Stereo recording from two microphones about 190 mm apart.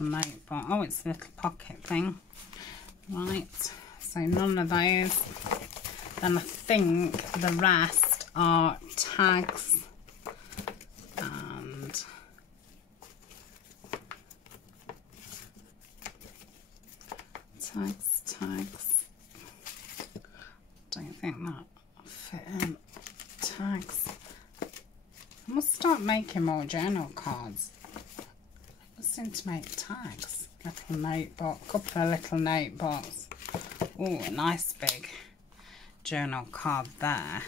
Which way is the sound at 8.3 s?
30° left (ahead or behind).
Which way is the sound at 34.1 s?
Centre (ahead or behind).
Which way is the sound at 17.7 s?
20° left (ahead or behind).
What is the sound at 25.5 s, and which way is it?
Speech, 25° left (ahead or behind).